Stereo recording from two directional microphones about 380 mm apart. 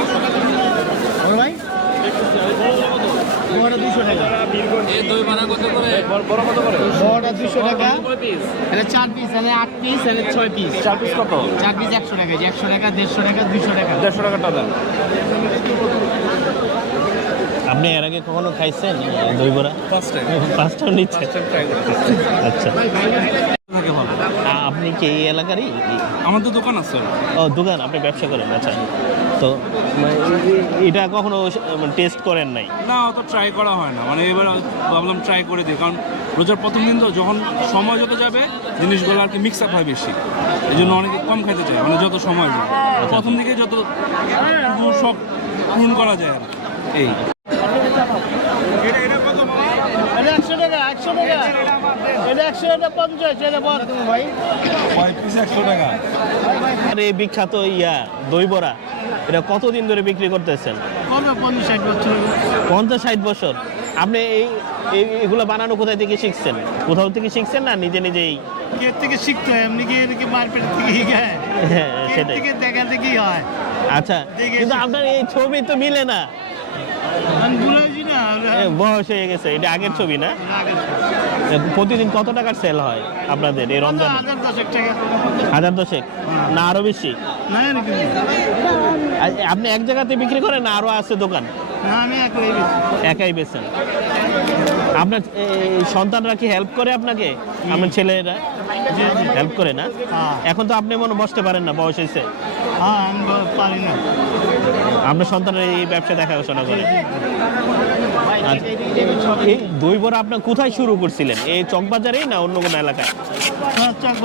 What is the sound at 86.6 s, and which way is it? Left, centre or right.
A man's voice, centre.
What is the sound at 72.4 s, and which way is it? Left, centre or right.
Speech, left.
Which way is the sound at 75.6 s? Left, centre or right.
Right.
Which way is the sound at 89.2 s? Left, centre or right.
Centre.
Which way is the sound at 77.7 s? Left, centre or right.
Left.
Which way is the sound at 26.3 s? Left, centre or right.
Left.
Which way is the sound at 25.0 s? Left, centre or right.
Right.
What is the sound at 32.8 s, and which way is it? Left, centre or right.
Speech, left.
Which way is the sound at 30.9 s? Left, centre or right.
Centre.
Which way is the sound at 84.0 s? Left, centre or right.
Left.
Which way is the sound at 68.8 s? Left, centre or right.
Left.